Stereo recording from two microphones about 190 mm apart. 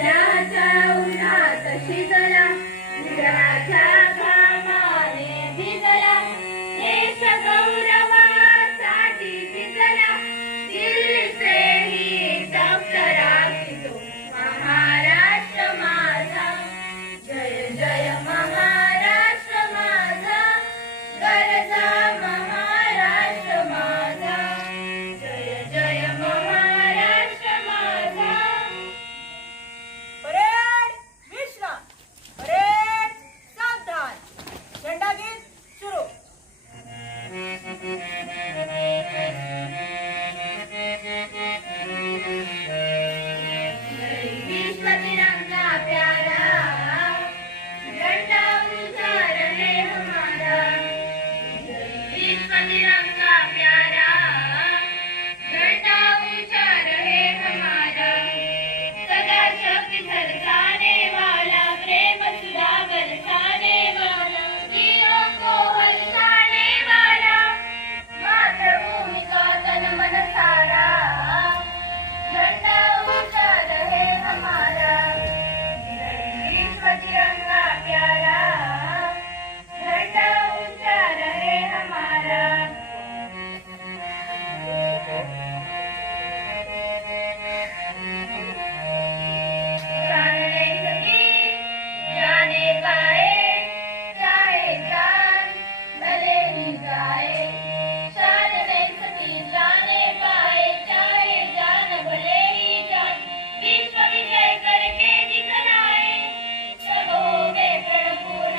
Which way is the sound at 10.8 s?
50° left (ahead or behind).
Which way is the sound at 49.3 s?
60° left (ahead or behind).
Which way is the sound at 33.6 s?
Centre (ahead or behind).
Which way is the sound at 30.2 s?
5° right (ahead or behind).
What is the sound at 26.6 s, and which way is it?
Choir, 40° left (ahead or behind).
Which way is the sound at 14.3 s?
50° left (ahead or behind).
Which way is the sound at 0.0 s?
50° left (ahead or behind).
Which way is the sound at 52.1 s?
60° left (ahead or behind).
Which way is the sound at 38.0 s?
60° left (ahead or behind).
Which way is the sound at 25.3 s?
45° left (ahead or behind).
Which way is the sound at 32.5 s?
Centre (ahead or behind).